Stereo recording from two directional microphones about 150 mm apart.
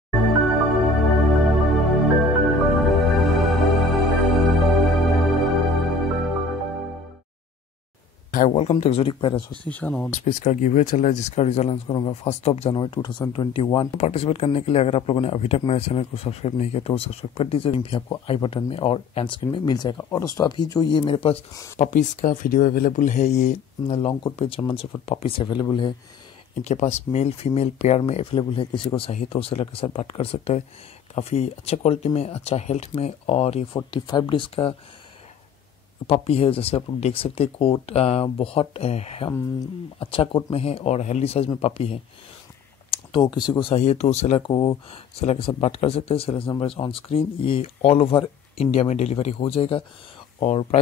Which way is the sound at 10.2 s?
55° left (ahead or behind).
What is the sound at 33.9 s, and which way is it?
Speech, 30° left (ahead or behind).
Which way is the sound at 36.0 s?
40° left (ahead or behind).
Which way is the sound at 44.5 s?
30° left (ahead or behind).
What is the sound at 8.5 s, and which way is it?
Speech, 40° left (ahead or behind).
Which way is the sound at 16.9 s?
40° left (ahead or behind).